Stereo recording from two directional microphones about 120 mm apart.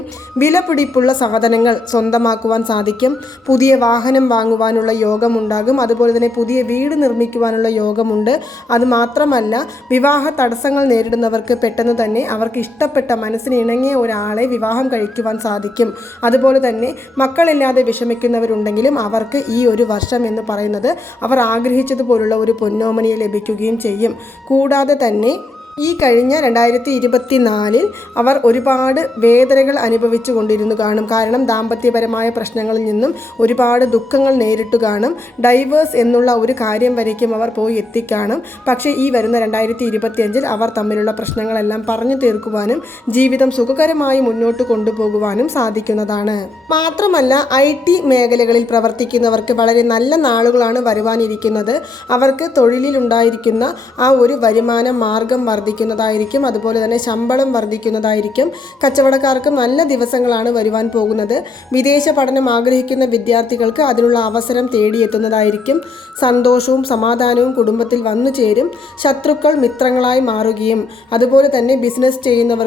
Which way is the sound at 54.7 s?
40° left (ahead or behind).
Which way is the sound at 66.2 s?
45° left (ahead or behind).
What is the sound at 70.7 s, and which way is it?
A woman's voice, 40° left (ahead or behind).